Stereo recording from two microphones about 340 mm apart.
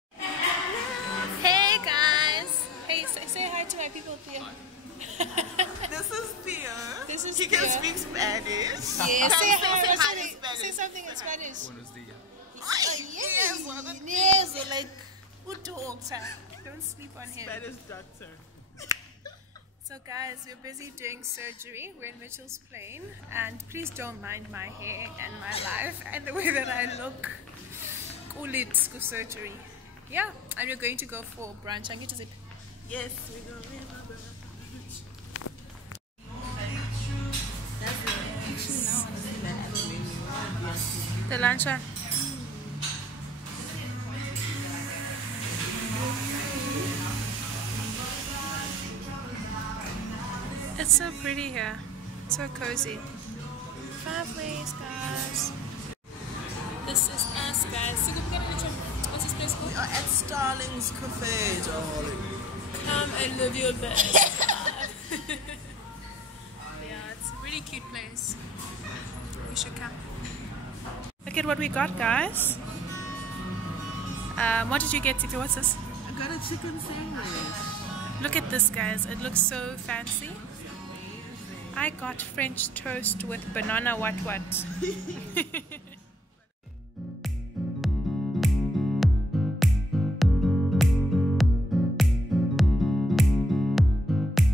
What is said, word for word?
Hey guys! Hey, say, say hi to my people, Thea. This is Thea. This is he Thea. He can speak Spanish. Yeah, say hi. Say, hi in Spanish. Say something in Spanish. Buenos dias. Oh, yes, yes, yes, like good dogs. Don't sleep on him. Spanish doctor. So guys, we're busy doing surgery. We're in Mitchell's Plain, and please don't mind my hair and my life and the way that I look. Kulit surgery. Yeah, and we're going to go for brunch. And get to zip. Yes, we're going to brunch. The lunch one. It's so pretty here, so cozy. Five ways, guys. This is us, guys. What's this place called? We are at Starling's Cafe, darling. Come and live your best. Yeah, it's a really cute place. You should come. Look at what we got, guys. Um, what did you get, Tiffy? What's this? I got a chicken sandwich. Look at this, guys. It looks so fancy. I got French toast with banana what what.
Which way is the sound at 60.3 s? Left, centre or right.
Centre.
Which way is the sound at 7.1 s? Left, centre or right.
Right.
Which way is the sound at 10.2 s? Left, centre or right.
Centre.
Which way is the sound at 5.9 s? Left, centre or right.
Centre.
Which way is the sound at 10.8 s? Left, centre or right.
Right.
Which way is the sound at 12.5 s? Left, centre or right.
Centre.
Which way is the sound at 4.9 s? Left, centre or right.
Centre.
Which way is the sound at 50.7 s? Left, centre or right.
Centre.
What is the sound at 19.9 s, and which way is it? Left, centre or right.
A woman's voice, centre.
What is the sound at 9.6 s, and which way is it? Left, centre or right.
A woman's voice, centre.